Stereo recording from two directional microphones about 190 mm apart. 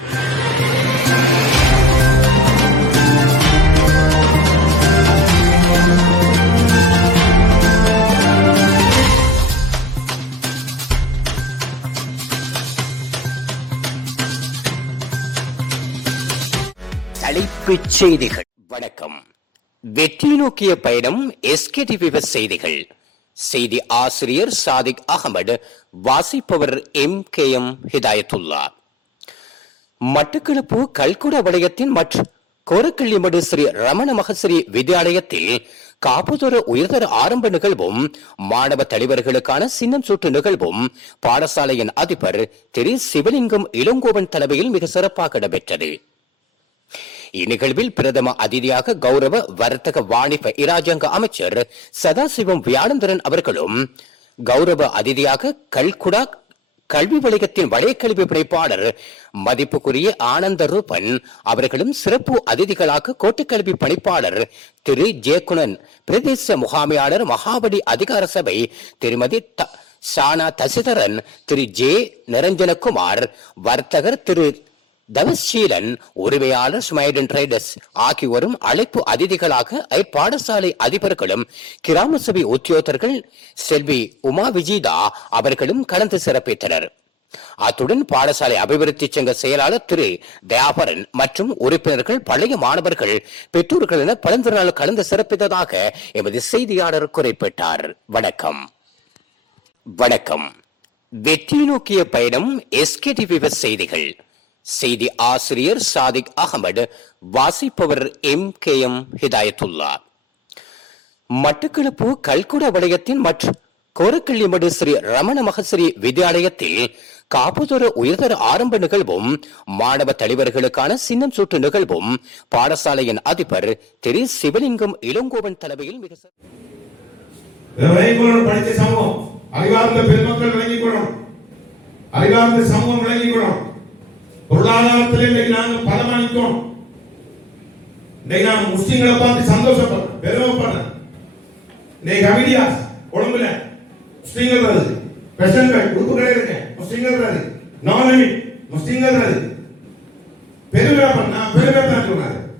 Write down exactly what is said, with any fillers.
தலைப்புச் செய்திகள். வணக்கம். வெற்றி நோக்கிய பயணம். எஸ்கேடிவி செய்திகள். செய்தி ஆசிரியர் சாதிக் அகமது, வாசிப்பவர் M K M Hidayatullah. Batticaloa கல்குட வலயத்தின் மற்றும் கோரக்கள்ளிமடு ஸ்ரீ ரமண மகஸ்ரீ வித்யாலயத்தில் காப்புதொரு உயர்தர ஆரம்ப நிகழ்வும் மாணவ தலைவர்களுக்கான சின்னம் சூட்டு நிகழ்வும் பாடசாலையின் அதிபர் திரு சிவலிங்கம் இளங்கோவன் தலைமையில் மிக சிறப்பாக இடம்பெற்றது. இந்நிகழ்வில் பிரதம அதிதியாக கௌரவ வர்த்தக வாணிப இராஜாங்க அமைச்சர் சதாசிவம் வியாழந்திரன் அவர்களும், கௌரவ அதிதியாக கல்குடா கல்வி வலயத்தின் வலயக்கல்வி பணிப்பாளர் மதிப்புக்குரிய ஆனந்த ரூபன் அவர்களும், சிறப்பு அதிதிகளாக கோட்டக்கல்வி பணிப்பாளர் திரு ஜெயக்குணன், பிரதேச முகாமையாளர் மகாபலி அதிகார சபை திருமதி சானா தசிதரன், திரு ஜே நிரஞ்சனகுமார், வர்த்தகர் திரு தவசீலன், உரிமையாளர் ஸ்மைடன் ட்ரேடர்ஸ் ஆகியோரும் அழைப்பு அதிதிகளாக பாடசாலை அதிபர்களும் கிராம சபை உத்தியோகர்கள் செல்வி உமா விஜிதா அவர்களும் கலந்து சிறப்பித்தனர். அத்துடன் பாடசாலை அபிவிருத்தி சங்க செயலாளர் திரு தயாபரன் மற்றும் உறுப்பினர்கள், பழைய மாணவர்கள், பெற்றோர்கள் என பலந்தனால் கலந்து சிறப்பித்ததாக எமது செய்தியாளர் குறிப்பிட்டார். வணக்கம். வணக்கம். வெற்றி நோக்கிய பயணம். எஸ்கேடிவி செய்திகள். செய்தி ஆசிரியர் சாதிக் அகமது, வாசிப்பவர் M K M Hidayatullah. Batticaloa கல்குட வலயத்தின் மற்றும் கோரக்கள்ளிமடு ஸ்ரீ ரமண மகஸ்ரீ வித்யாலயத்தில் காப்புதொரு உயர்தர ஆரம்ப நிகழ்வும் மாணவ தலைவர்களுக்கான சின்னம் சூட்டு நிகழ்வும் பாடசாலையின் அதிபர் திரு சிவலிங்கம் இளங்கோவன் தலைமையில் மிக படித்த சமூகம், அறிவார்ந்த பெருமக்கள் விளங்கிக் கொள்ளணும், அறிவார்ந்த சமூகம் விளங்கிக் கொள்ளணும். பொருளாதாரத்தில் இன்னைக்கு நாங்க பலமானிக்கோம். இன்னைக்கு நாங்க முஸ்லிம்களை பார்த்து சந்தோஷப்படுறோம், பெருமைப்படுறோம். இன்னைக்கு அமிதியா கொழும்புல முஸ்லிம்கள் வருது, பெஷன்கள் உறுப்புகளே இருக்கு, முஸ்லிம்கள் வருது, நானமி முஸ்லிம்கள் வருது, பெருமை பண்ணா பெருமை தான் சொன்னாரு.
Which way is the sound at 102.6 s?
35° left (ahead or behind).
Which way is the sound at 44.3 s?
30° left (ahead or behind).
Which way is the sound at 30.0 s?
25° left (ahead or behind).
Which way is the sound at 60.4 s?
20° left (ahead or behind).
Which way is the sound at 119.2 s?
20° left (ahead or behind).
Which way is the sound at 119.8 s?
30° left (ahead or behind).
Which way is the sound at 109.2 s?
35° left (ahead or behind).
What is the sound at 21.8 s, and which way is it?
Speech, 30° left (ahead or behind).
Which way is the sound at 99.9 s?
25° left (ahead or behind).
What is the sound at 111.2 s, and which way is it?
Speech, 25° left (ahead or behind).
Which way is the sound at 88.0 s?
30° left (ahead or behind).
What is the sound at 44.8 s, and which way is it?
Speech, 20° left (ahead or behind).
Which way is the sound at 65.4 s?
25° left (ahead or behind).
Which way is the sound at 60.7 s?
30° left (ahead or behind).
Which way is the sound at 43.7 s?
35° left (ahead or behind).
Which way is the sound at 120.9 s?
20° left (ahead or behind).